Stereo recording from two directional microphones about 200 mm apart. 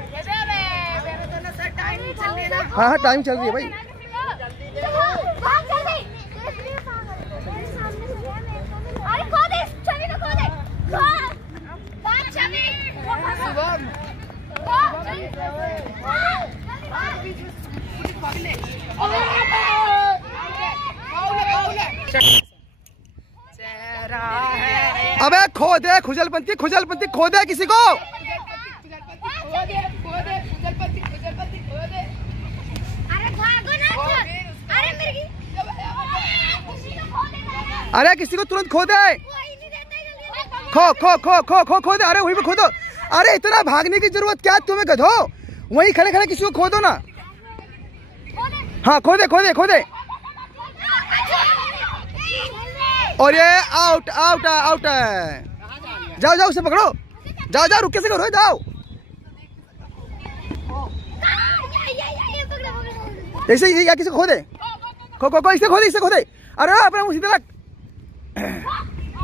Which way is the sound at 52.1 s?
35° left (ahead or behind).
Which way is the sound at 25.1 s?
5° left (ahead or behind).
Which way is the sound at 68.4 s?
10° left (ahead or behind).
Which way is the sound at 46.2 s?
25° left (ahead or behind).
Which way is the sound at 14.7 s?
5° right (ahead or behind).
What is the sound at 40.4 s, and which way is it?
Speech, 5° left (ahead or behind).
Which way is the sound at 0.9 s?
50° right (ahead or behind).